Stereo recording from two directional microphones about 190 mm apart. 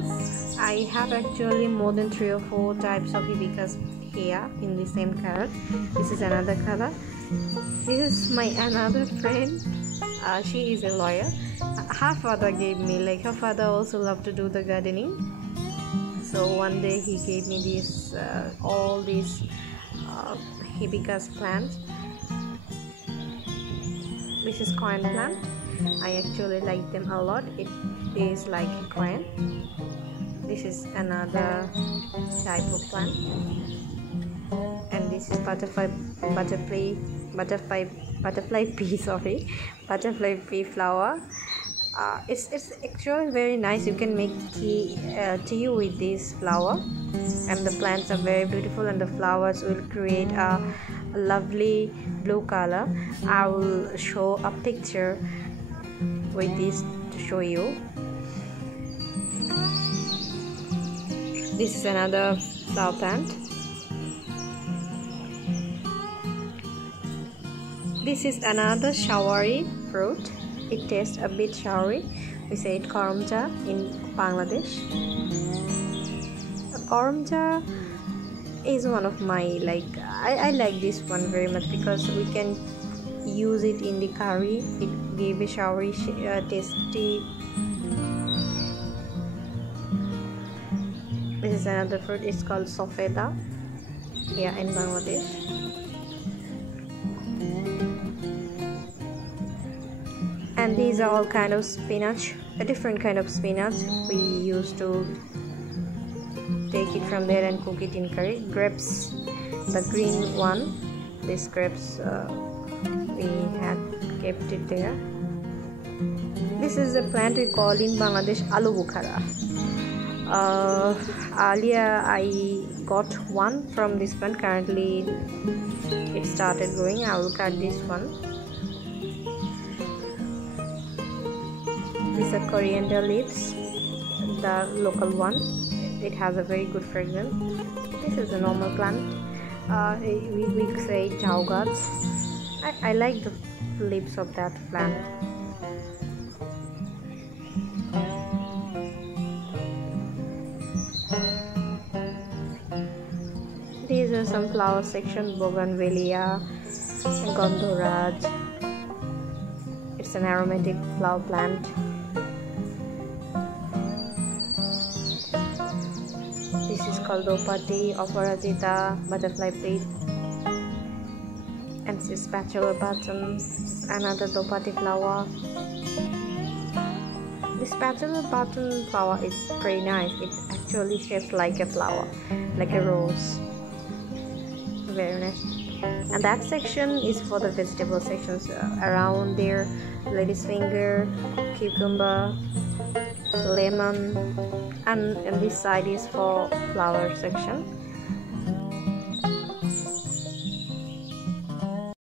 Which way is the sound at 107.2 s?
35° right (ahead or behind).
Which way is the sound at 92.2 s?
Centre (ahead or behind).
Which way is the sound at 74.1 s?
5° left (ahead or behind).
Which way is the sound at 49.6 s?
35° right (ahead or behind).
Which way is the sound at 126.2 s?
10° left (ahead or behind).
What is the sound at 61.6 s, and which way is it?
Speech, 15° left (ahead or behind).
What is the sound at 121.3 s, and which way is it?
Speech, centre (ahead or behind).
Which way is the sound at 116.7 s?
15° left (ahead or behind).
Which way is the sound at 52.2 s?
5° left (ahead or behind).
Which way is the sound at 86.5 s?
35° right (ahead or behind).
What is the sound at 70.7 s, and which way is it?
Speech, centre (ahead or behind).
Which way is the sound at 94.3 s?
35° right (ahead or behind).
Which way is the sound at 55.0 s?
5° left (ahead or behind).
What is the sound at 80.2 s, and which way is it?
Music, 10° left (ahead or behind).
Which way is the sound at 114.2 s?
40° right (ahead or behind).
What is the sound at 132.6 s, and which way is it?
Speech, 40° right (ahead or behind).